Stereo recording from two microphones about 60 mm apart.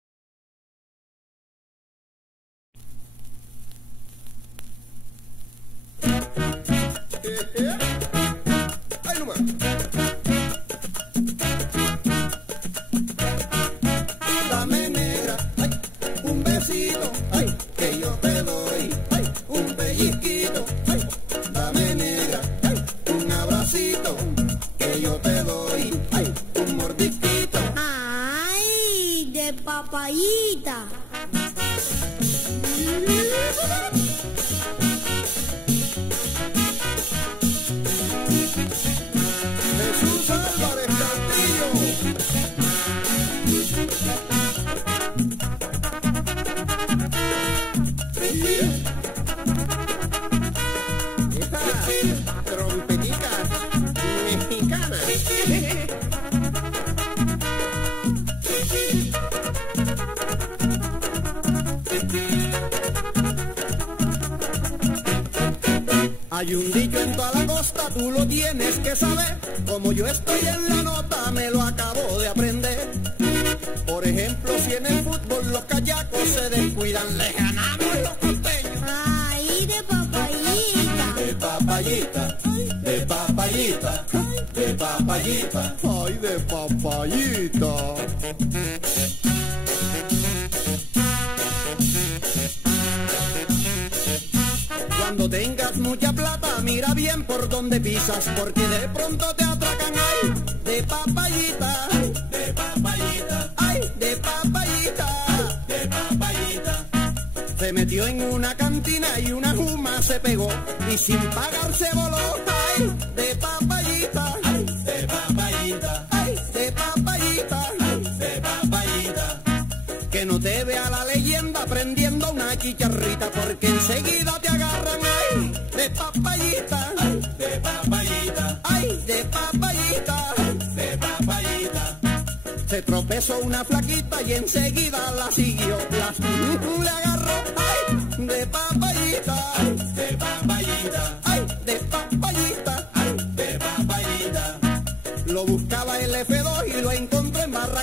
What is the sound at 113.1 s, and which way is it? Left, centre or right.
Salsa music, left.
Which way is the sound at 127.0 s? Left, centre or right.
Centre.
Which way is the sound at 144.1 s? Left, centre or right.
Centre.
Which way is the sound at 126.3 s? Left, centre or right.
Left.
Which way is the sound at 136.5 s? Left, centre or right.
Left.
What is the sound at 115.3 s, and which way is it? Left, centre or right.
Music, left.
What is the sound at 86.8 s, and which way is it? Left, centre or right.
Music, left.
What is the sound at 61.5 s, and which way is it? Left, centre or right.
Music, left.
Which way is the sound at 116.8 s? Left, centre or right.
Left.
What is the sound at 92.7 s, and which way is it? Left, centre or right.
Music, centre.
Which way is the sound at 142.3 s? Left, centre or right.
Left.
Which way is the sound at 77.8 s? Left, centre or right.
Left.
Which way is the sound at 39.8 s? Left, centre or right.
Left.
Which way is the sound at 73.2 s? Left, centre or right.
Left.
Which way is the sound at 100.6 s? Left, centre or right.
Left.